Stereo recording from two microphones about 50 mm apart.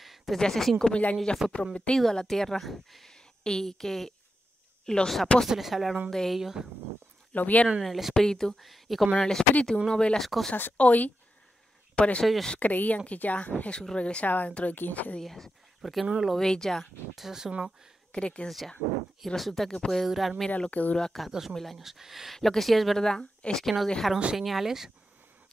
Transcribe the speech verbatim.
desde hace cinco mil años ya fue prometido a la tierra y que los apóstoles hablaron de ello, lo vieron en el Espíritu, y como en el Espíritu uno ve las cosas hoy, por eso ellos creían que ya Jesús regresaba dentro de quince días, porque uno lo ve ya, entonces uno cree que es ya, y resulta que puede durar, mira lo que duró acá, dos mil años. Lo que sí es verdad es que nos dejaron señales,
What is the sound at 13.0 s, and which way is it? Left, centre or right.
Speech, left.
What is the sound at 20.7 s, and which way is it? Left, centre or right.
Speech, left.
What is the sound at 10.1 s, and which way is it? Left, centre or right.
A woman's voice, centre.